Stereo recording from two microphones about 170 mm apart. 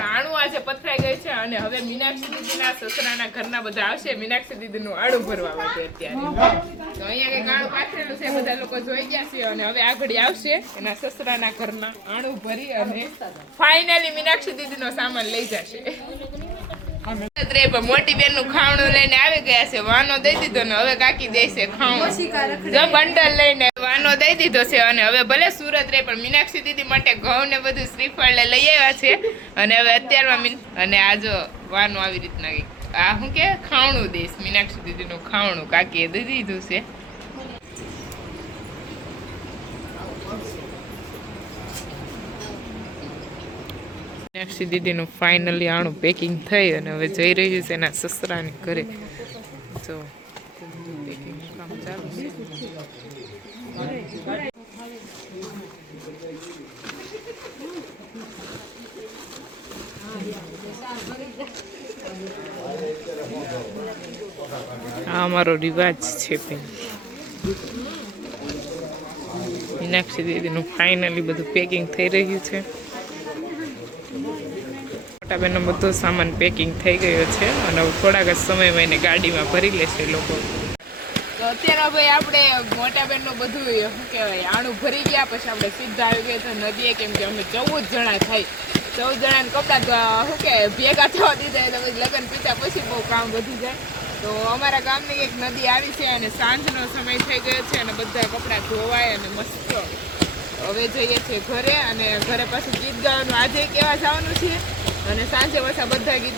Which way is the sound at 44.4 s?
5° left (ahead or behind).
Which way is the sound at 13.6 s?
10° right (ahead or behind).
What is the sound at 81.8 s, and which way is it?
Speech, 20° left (ahead or behind).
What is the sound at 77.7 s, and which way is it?
Speech, 20° right (ahead or behind).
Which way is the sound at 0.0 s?
10° left (ahead or behind).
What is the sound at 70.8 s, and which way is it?
A man's voice, 5° left (ahead or behind).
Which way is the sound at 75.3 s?
15° right (ahead or behind).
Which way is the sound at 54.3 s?
50° right (ahead or behind).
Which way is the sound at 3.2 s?
Centre (ahead or behind).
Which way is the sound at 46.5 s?
Centre (ahead or behind).